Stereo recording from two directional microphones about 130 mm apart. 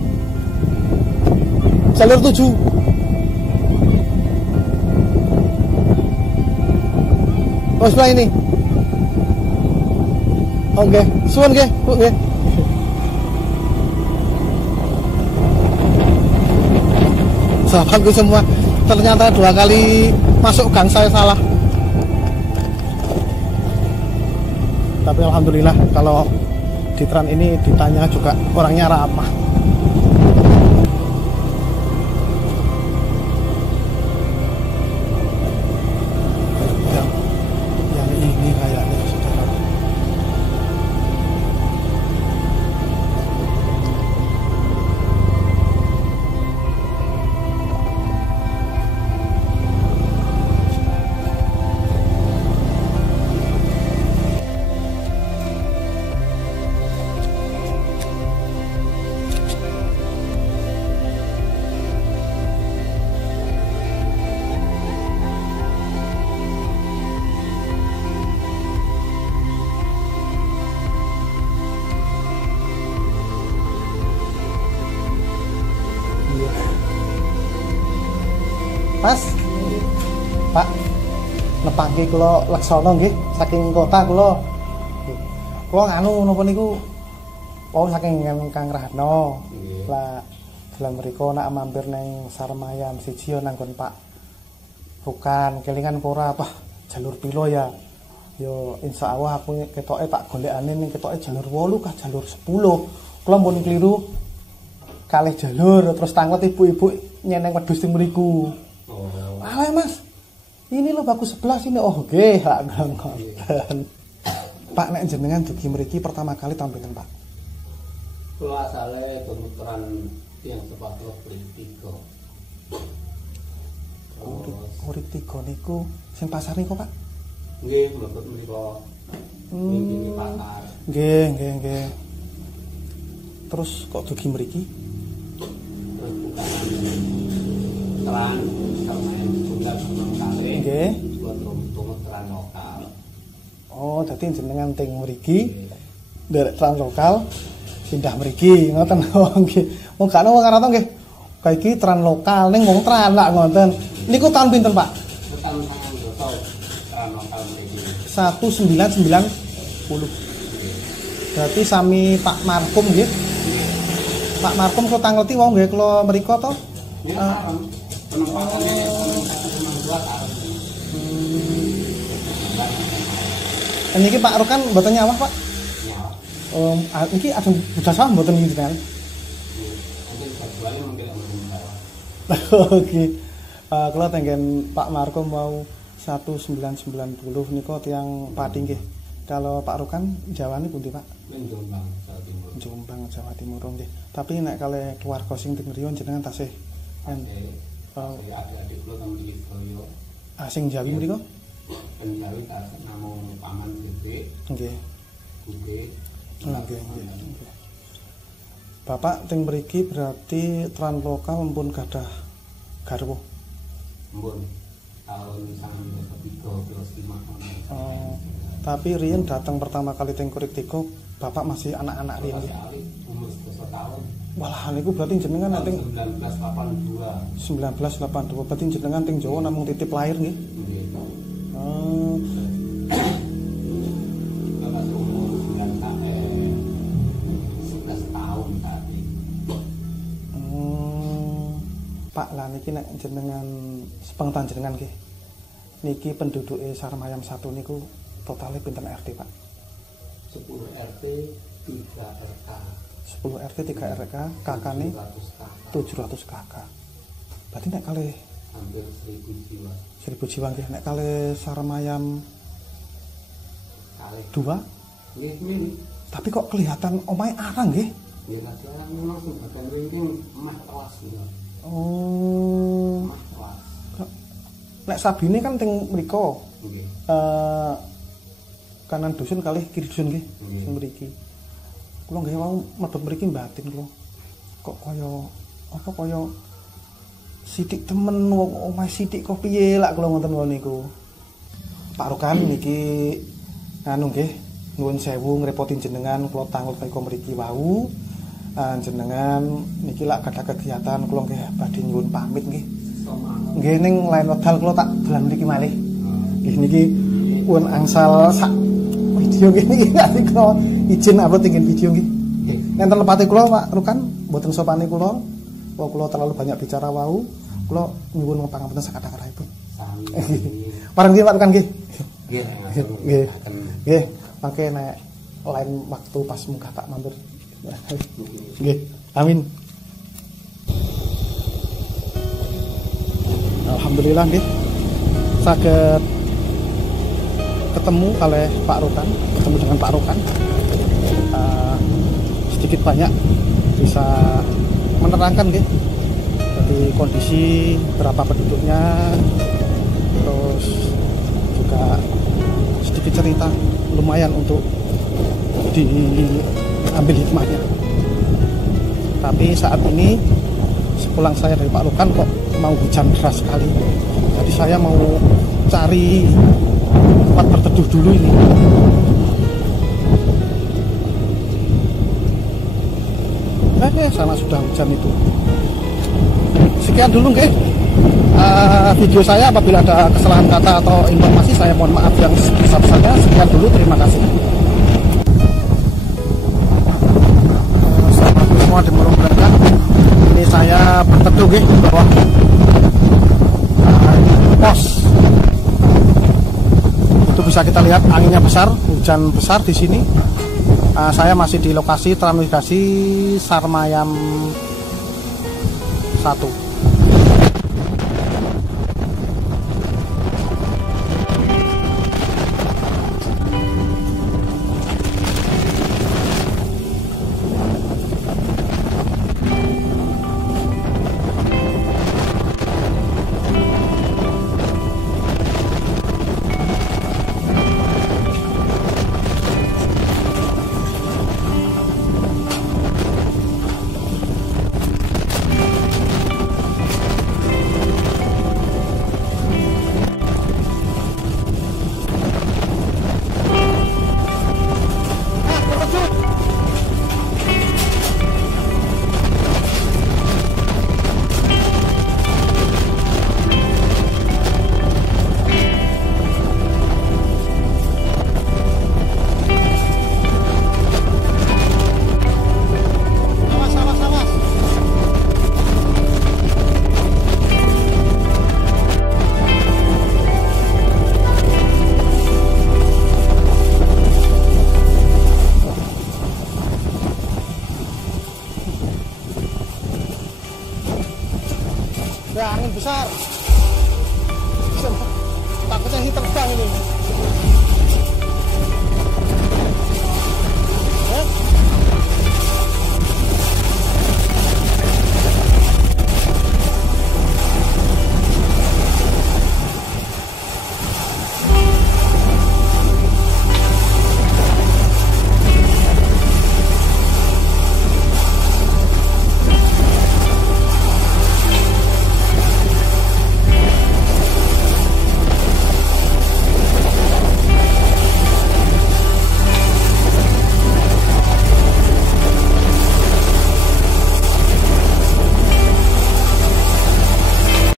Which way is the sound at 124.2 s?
5° left (ahead or behind).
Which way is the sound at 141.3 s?
Centre (ahead or behind).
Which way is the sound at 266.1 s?
Centre (ahead or behind).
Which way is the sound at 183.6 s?
Centre (ahead or behind).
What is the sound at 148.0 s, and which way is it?
Speech, 25° left (ahead or behind).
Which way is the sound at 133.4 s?
Centre (ahead or behind).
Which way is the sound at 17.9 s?
Centre (ahead or behind).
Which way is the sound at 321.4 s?
25° right (ahead or behind).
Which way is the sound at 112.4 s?
Centre (ahead or behind).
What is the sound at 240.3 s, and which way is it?
Music, centre (ahead or behind).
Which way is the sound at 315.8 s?
Centre (ahead or behind).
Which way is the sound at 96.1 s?
30° left (ahead or behind).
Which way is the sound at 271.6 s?
5° left (ahead or behind).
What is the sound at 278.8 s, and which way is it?
Speech, centre (ahead or behind).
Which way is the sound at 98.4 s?
5° left (ahead or behind).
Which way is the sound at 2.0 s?
Centre (ahead or behind).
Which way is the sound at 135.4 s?
45° left (ahead or behind).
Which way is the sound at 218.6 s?
5° left (ahead or behind).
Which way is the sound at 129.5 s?
10° left (ahead or behind).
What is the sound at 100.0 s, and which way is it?
Speech, 25° left (ahead or behind).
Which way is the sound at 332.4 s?
50° left (ahead or behind).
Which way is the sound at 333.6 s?
25° left (ahead or behind).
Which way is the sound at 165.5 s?
20° left (ahead or behind).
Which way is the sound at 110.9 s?
25° left (ahead or behind).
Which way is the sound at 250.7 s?
40° left (ahead or behind).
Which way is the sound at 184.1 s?
20° left (ahead or behind).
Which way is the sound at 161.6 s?
Centre (ahead or behind).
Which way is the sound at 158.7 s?
25° left (ahead or behind).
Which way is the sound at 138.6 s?
25° left (ahead or behind).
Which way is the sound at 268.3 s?
40° left (ahead or behind).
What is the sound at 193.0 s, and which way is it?
Speech, centre (ahead or behind).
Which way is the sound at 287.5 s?
Centre (ahead or behind).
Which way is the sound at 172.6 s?
25° right (ahead or behind).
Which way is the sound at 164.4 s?
Centre (ahead or behind).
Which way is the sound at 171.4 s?
25° left (ahead or behind).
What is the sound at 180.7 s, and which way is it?
Snake, 25° right (ahead or behind).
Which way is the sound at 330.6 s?
50° left (ahead or behind).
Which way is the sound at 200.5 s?
Centre (ahead or behind).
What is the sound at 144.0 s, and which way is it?
Speech, 5° left (ahead or behind).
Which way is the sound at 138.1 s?
50° left (ahead or behind).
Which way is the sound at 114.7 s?
Centre (ahead or behind).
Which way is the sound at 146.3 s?
20° left (ahead or behind).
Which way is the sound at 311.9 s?
25° right (ahead or behind).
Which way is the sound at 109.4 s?
25° left (ahead or behind).